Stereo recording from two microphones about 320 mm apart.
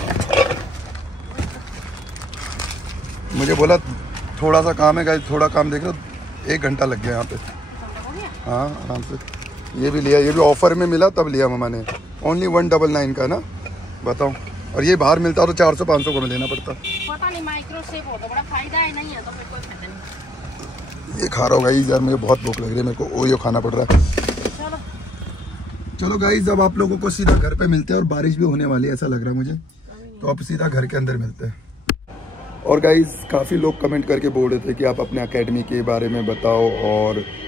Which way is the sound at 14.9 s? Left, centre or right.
Centre.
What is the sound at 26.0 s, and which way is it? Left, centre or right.
Speech, centre.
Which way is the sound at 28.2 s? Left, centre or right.
Left.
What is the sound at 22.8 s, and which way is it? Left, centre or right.
Speech, centre.